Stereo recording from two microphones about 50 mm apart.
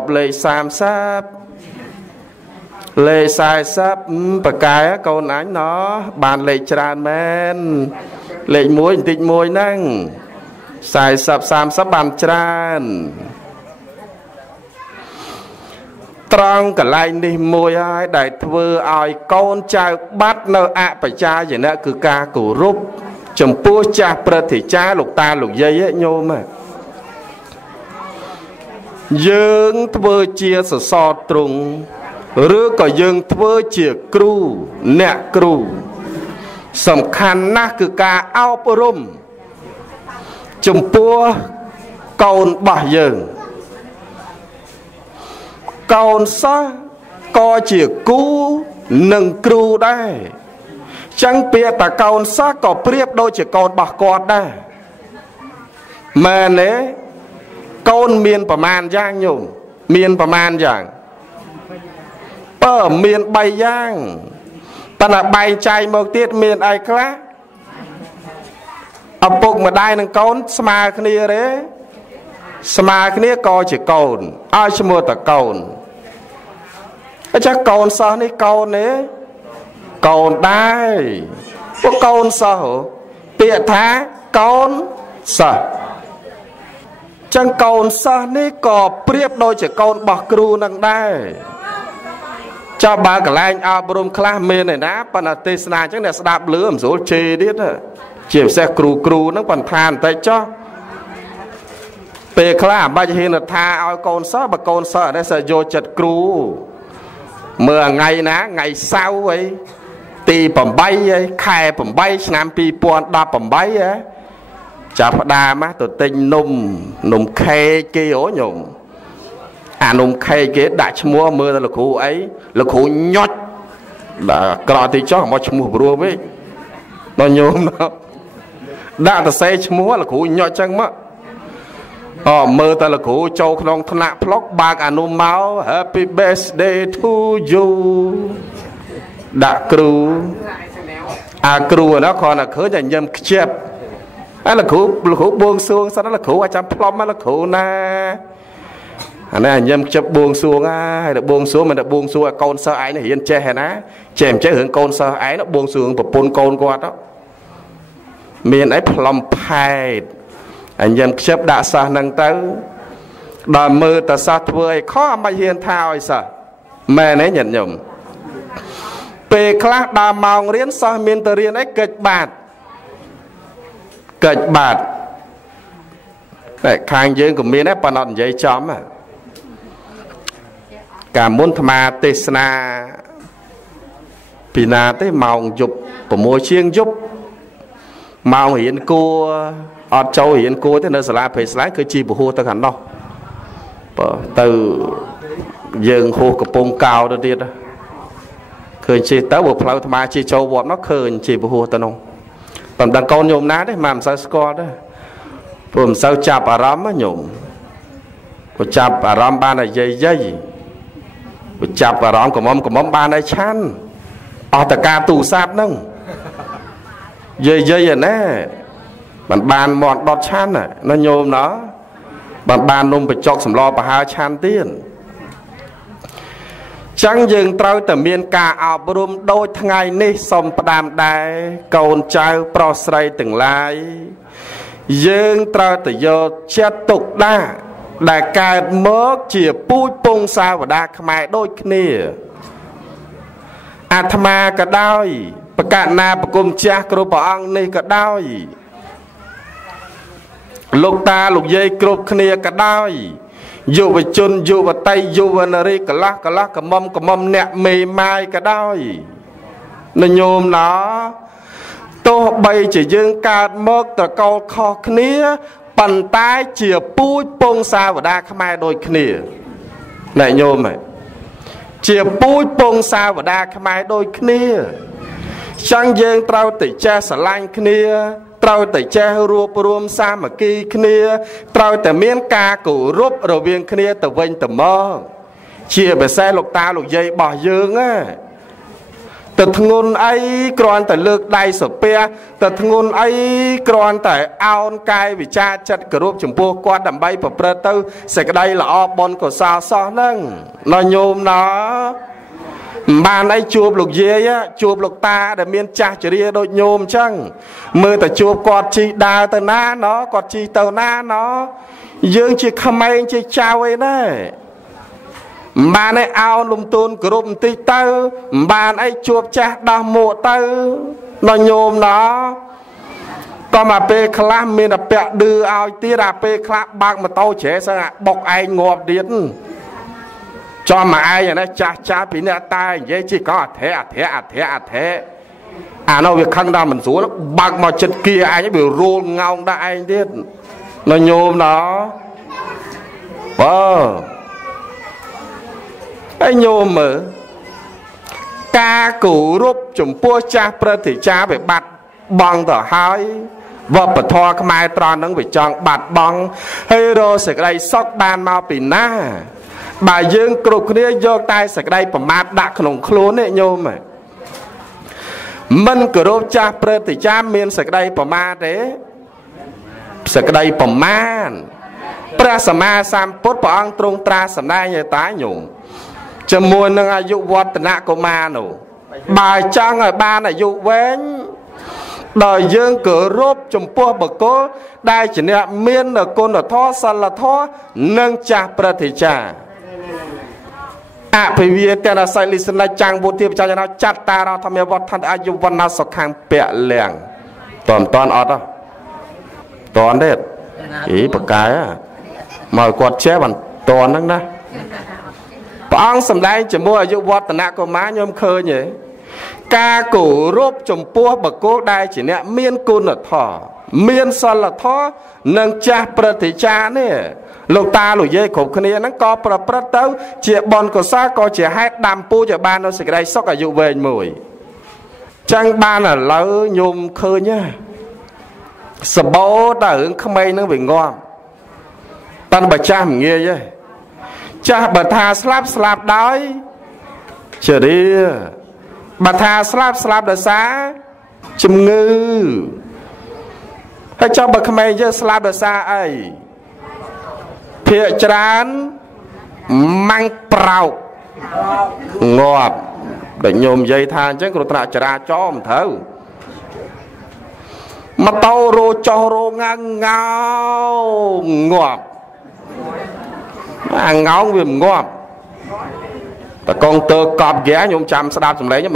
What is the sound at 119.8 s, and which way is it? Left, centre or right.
A man's voice, right.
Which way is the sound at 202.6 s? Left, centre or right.
Right.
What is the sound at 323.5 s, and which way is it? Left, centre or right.
Speech, right.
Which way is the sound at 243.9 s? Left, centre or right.
Right.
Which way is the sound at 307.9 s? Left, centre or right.
Right.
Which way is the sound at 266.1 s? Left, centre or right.
Right.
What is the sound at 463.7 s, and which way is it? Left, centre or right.
A man's voice, right.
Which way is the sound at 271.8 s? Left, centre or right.
Right.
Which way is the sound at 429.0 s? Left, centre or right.
Centre.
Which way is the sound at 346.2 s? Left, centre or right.
Right.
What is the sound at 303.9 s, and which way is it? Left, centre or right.
A man's voice, right.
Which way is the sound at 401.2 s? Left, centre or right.
Right.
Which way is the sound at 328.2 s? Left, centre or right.
Right.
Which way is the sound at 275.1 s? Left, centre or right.
Centre.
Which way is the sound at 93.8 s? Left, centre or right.
Centre.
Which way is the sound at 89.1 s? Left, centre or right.
Centre.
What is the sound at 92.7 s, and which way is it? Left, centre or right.
A man's voice, right.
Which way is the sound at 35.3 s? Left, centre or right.
Right.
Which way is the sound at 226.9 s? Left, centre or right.
Right.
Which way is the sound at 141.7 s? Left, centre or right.
Centre.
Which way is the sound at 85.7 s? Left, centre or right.
Centre.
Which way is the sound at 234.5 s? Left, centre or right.
Right.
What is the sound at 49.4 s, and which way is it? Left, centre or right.
A man's voice, centre.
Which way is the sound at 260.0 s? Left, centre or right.
Centre.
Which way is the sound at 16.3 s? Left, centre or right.
Right.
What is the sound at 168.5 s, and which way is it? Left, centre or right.
Snake, centre.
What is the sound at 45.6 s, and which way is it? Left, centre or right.
A woman's voice, right.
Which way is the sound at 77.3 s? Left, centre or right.
Right.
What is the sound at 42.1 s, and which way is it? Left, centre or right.
A man's voice, centre.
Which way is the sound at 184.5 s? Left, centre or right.
Right.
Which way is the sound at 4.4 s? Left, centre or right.
Right.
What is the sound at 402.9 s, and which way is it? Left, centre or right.
A man's voice, right.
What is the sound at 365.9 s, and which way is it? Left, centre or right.
A man's voice, right.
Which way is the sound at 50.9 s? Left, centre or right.
Right.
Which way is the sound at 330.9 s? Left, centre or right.
Right.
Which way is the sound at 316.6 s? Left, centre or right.
Right.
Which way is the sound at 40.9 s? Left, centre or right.
Right.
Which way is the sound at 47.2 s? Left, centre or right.
Centre.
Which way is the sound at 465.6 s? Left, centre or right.
Centre.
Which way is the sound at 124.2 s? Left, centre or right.
Right.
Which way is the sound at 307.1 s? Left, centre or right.
Centre.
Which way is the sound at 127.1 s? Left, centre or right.
Centre.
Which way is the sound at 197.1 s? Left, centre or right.
Right.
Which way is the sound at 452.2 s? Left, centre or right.
Right.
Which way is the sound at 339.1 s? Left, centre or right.
Right.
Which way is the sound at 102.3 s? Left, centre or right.
Right.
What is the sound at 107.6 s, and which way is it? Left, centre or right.
A man's voice, centre.